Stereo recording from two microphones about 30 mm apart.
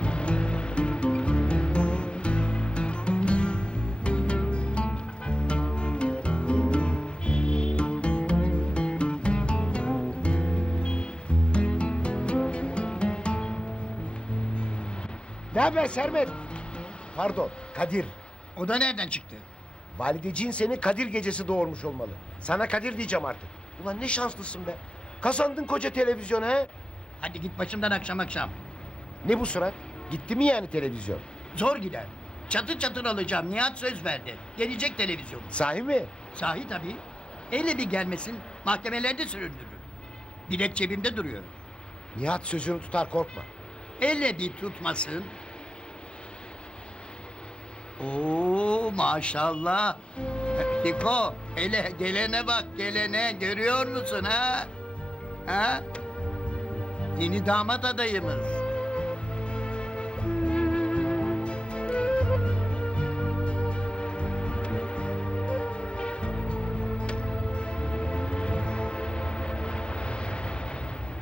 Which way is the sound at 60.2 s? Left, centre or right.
Left.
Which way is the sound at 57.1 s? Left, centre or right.
Left.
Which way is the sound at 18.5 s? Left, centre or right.
Left.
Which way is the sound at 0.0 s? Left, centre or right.
Left.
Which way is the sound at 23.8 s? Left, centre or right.
Left.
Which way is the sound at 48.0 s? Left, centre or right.
Left.